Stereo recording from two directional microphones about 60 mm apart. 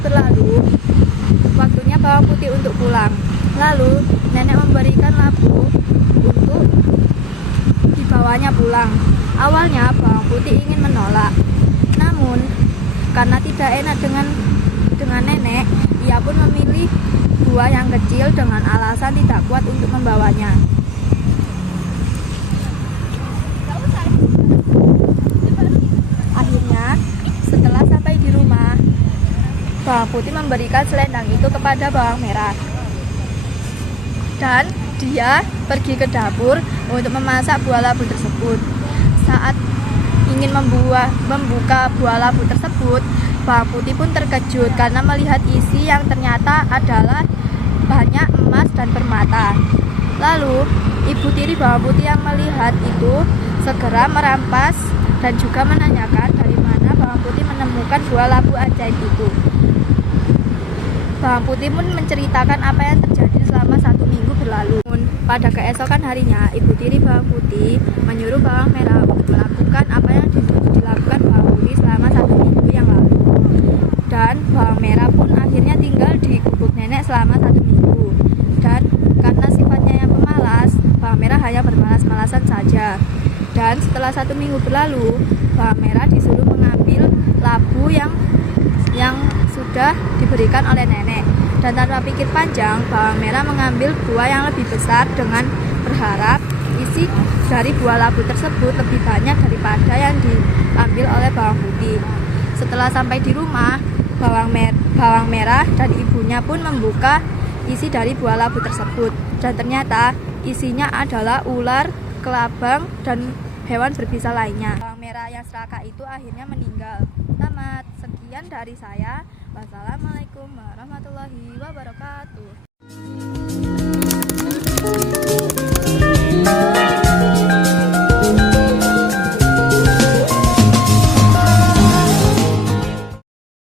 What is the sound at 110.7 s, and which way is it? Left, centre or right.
Speech, centre.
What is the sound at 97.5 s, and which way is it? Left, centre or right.
Speech, right.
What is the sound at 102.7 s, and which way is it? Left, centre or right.
Speech, centre.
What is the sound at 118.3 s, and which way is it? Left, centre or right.
Speech, centre.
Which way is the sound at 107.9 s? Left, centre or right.
Centre.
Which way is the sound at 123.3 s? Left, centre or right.
Centre.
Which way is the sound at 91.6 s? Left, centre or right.
Centre.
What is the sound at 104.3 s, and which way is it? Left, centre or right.
Speech, centre.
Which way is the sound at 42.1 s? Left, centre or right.
Right.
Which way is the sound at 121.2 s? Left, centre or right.
Centre.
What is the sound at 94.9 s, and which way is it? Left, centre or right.
Speech, centre.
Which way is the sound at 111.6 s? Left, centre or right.
Centre.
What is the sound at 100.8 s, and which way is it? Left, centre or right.
Speech, right.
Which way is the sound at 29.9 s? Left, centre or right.
Centre.